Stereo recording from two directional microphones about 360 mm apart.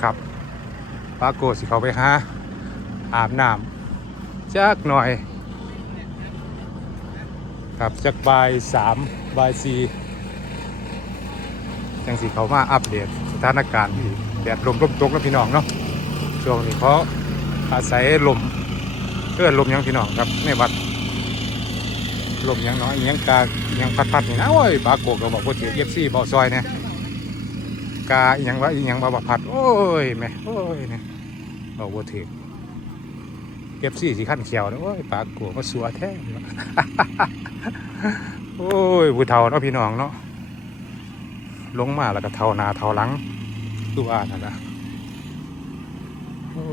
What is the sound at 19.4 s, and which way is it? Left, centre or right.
Speech, centre.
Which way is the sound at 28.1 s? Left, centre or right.
Centre.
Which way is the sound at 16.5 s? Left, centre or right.
Centre.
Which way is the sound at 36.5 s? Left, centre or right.
Centre.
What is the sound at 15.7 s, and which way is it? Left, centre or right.
Vehicle, left.